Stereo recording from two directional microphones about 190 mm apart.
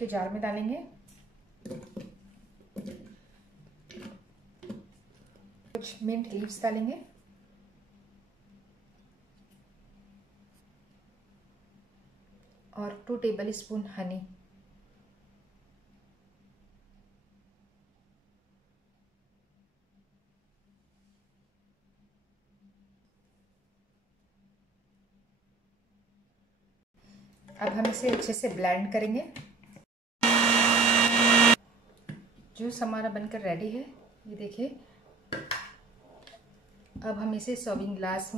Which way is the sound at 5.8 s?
15° right (ahead or behind).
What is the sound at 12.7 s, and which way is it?
A woman's voice, 10° right (ahead or behind).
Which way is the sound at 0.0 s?
10° right (ahead or behind).